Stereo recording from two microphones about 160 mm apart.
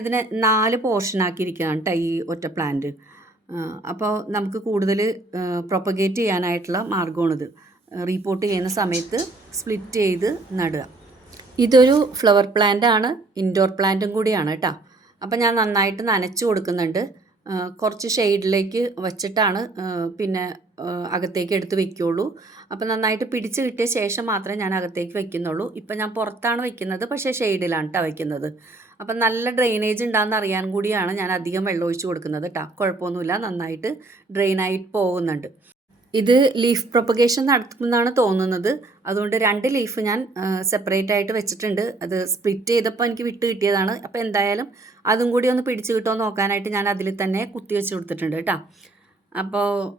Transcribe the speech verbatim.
ഇതിനെ നാല് പോർഷനാക്കിയിരിക്കുകയാണ് കേട്ടോ ഈ ഒറ്റ പ്ലാന്റ്. അപ്പോൾ നമുക്ക് കൂടുതൽ പ്രൊപ്പഗേറ്റ് ചെയ്യാനായിട്ടുള്ള മാർഗ്ഗമാണിത്. റീപോർട്ട് ചെയ്യുന്ന സമയത്ത് സ്പ്ലിറ്റ് ചെയ്ത് നടുക. ഇതൊരു ഫ്ലവർ പ്ലാന്റ് ആണ്, ഇൻഡോർ പ്ലാന്റും കൂടിയാണ് കേട്ടോ. അപ്പോൾ ഞാൻ നന്നായിട്ട് നനച്ച് കൊടുക്കുന്നുണ്ട്. കുറച്ച് ഷെയ്ഡിലേക്ക് വച്ചിട്ടാണ് പിന്നെ അകത്തേക്ക് എടുത്ത് വയ്ക്കുള്ളൂ. അപ്പോൾ നന്നായിട്ട് പിടിച്ച് കിട്ടിയ ശേഷം മാത്രമേ ഞാൻ അകത്തേക്ക് വയ്ക്കുന്നുള്ളൂ. ഇപ്പം ഞാൻ പുറത്താണ് വയ്ക്കുന്നത്, പക്ഷേ ഷെയ്ഡിലാണ് കേട്ടോ വയ്ക്കുന്നത്. അപ്പം നല്ല ഡ്രെയിനേജ് ഉണ്ടാകുന്ന അറിയാൻ കൂടിയാണ് ഞാൻ അധികം വെള്ളം ഒഴിച്ച് കൊടുക്കുന്നത് കേട്ടോ. കുഴപ്പമൊന്നുമില്ല, നന്നായിട്ട് ഡ്രെയിനായിട്ട് പോകുന്നുണ്ട്. ഇത് ലീഫ് പ്രൊപ്പഗേഷൻ നടത്തുമെന്നാണ് തോന്നുന്നത്. അതുകൊണ്ട് രണ്ട് ലീഫ് ഞാൻ സെപ്പറേറ്റ് ആയിട്ട് വെച്ചിട്ടുണ്ട്. അത് സ്പ്ലിറ്റ് ചെയ്തപ്പോൾ എനിക്ക് വിട്ട് കിട്ടിയതാണ്. അപ്പോൾ എന്തായാലും അതും കൂടി ഒന്ന് പിടിച്ച് കിട്ടുമോ നോക്കാനായിട്ട് ഞാൻ അതിൽ തന്നെ കുത്തി വെച്ച് കൊടുത്തിട്ടുണ്ട് കേട്ടോ. അപ്പോൾ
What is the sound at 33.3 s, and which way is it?
A woman's voice, 15° right (ahead or behind).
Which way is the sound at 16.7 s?
20° right (ahead or behind).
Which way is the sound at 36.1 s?
30° right (ahead or behind).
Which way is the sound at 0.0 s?
15° right (ahead or behind).